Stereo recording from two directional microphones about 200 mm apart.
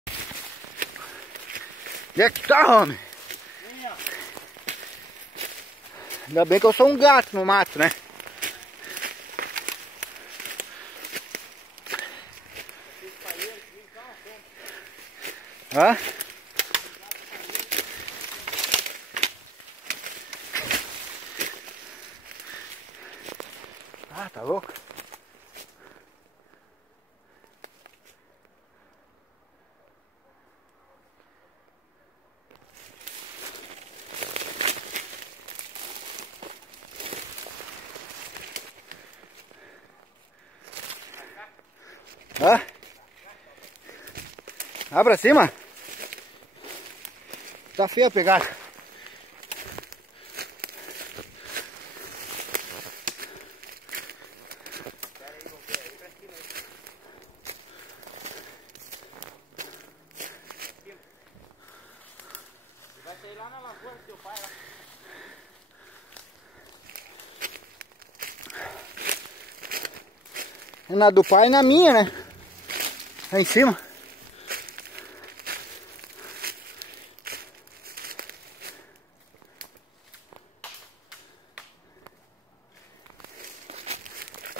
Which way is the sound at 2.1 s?
10° left (ahead or behind).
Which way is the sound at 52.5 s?
45° right (ahead or behind).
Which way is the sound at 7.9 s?
40° right (ahead or behind).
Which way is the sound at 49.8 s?
50° right (ahead or behind).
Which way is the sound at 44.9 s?
10° left (ahead or behind).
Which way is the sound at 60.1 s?
45° right (ahead or behind).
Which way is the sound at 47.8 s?
20° right (ahead or behind).